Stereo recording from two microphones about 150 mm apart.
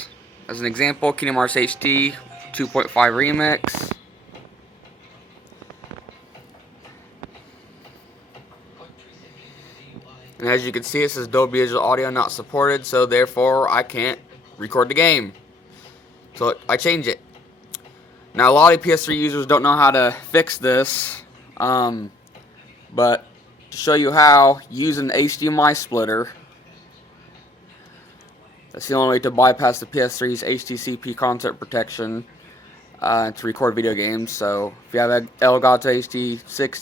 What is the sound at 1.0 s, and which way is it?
Speech, 5° left (ahead or behind).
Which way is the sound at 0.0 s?
10° left (ahead or behind).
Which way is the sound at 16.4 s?
10° left (ahead or behind).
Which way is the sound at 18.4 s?
10° left (ahead or behind).